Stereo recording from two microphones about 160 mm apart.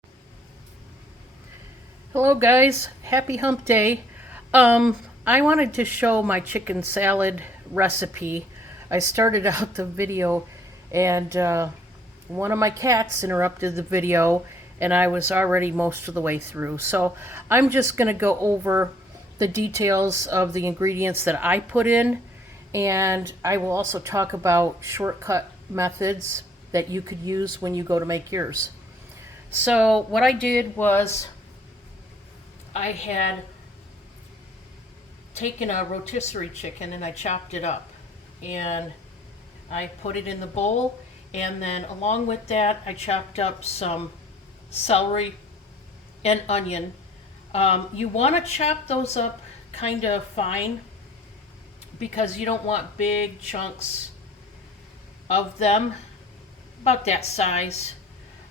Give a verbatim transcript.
Hello guys, happy hump day. Um, I wanted to show my chicken salad recipe. I started out the video and uh, one of my cats interrupted the video and I was already most of the way through. So I'm just going to go over the details of the ingredients that I put in, and I will also talk about shortcut methods that you could use when you go to make yours. So what I did was I had taken a rotisserie chicken and I chopped it up and I put it in the bowl, and then along with that I chopped up some celery and onion. Um, you want to chop those up kind of fine because you don't want big chunks of them, about that size.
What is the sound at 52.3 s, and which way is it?
Speech, 45° left (ahead or behind).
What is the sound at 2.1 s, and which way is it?
Speech, 15° right (ahead or behind).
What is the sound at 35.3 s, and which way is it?
A woman's voice, 45° left (ahead or behind).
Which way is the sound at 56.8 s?
40° left (ahead or behind).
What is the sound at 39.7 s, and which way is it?
A woman's voice, 45° left (ahead or behind).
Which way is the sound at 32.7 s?
45° left (ahead or behind).